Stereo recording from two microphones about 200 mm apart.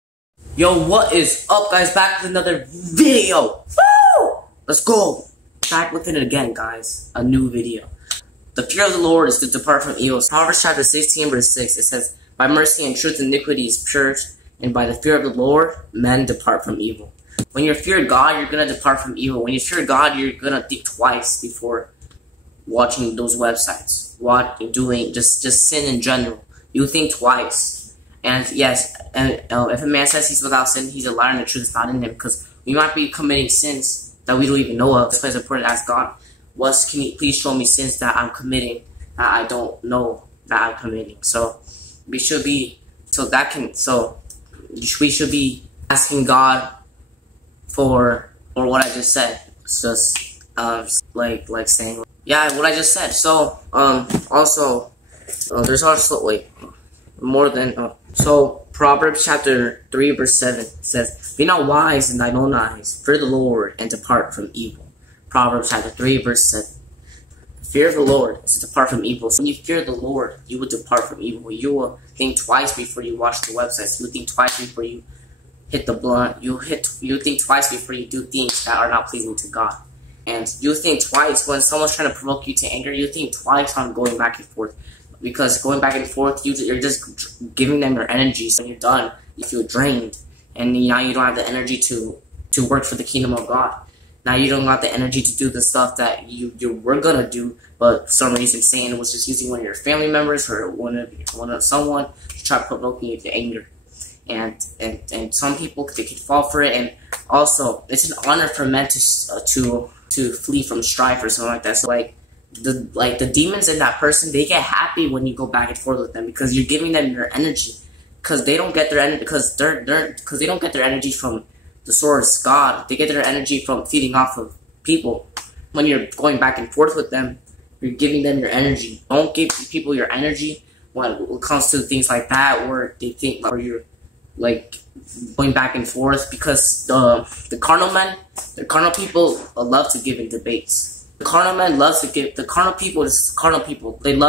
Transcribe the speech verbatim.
Yo, what is up, guys? Back with another video. Woo! Let's go. Back with it again, guys. A new video. The fear of the Lord is to depart from evil. Proverbs chapter sixteen, verse six. It says, "By mercy and truth iniquity is purged, and by the fear of the Lord men depart from evil." When you fear God, you're gonna depart from evil. When you fear God, you're gonna think twice before watching those websites. What doing? Just, just sin in general. You think twice. And yes, and uh, if a man says he's without sin, he's a liar and the truth is not in him. Because we might be committing sins that we don't even know of. This place is important to ask God, what can you please show me sins that I'm committing that I don't know that I'm committing? So we should be, so that can, so we should be asking God for, for what I just said. It's just uh, like, like saying, yeah, what I just said. So, um, also, uh, there's also, wait, more than, uh, so Proverbs chapter three verse seven says, "Be not wise in thine own eyes, fear the Lord and depart from evil." Proverbs chapter three verse seven. Fear of the Lord is to depart from evil. So when you fear the Lord, you will depart from evil. You will think twice before you watch the websites. You will think twice before you hit the blunt. You hit. You think twice before you do things that are not pleasing to God. And you think twice when someone's trying to provoke you to anger. You think twice on going back and forth. Because going back and forth, you, you're just giving them your energy. So when you're done, you feel drained. And now you don't have the energy to, to work for the kingdom of God. Now you don't have the energy to do the stuff that you, you were going to do. But for some reason, Satan was just using one of your family members or one of, one of someone to try provoking you to anger. And, and, and some people, they can fall for it. And also, it's an honor for men to, uh, to, to flee from strife or something like that. So like, The like the demons in that person, they get happy when you go back and forth with them because you're giving them your energy, because they don't get their energy because they're they're because they don't get their energy from the source God. They get their energy from feeding off of people. When you're going back and forth with them, you're giving them your energy. Don't give people your energy when it comes to things like that, where they think or you're like going back and forth, because the the carnal men, the carnal people love to give in debates. The carnal man loves to give, the carnal people is carnal people, they love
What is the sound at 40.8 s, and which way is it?
Speech, centre (ahead or behind).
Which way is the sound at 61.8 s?
15° right (ahead or behind).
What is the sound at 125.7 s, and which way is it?
Speech, 20° right (ahead or behind).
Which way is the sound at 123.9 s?
15° right (ahead or behind).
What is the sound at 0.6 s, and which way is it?
Speech, 10° right (ahead or behind).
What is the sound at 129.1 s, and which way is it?
Speech, 10° right (ahead or behind).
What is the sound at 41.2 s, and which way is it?
A man's voice, centre (ahead or behind).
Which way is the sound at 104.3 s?
15° right (ahead or behind).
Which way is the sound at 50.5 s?
Centre (ahead or behind).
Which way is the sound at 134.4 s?
10° right (ahead or behind).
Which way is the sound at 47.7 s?
10° right (ahead or behind).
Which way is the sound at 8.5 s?
Centre (ahead or behind).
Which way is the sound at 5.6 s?
15° right (ahead or behind).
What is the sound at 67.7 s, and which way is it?
Speech, 15° right (ahead or behind).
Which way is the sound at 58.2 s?
Centre (ahead or behind).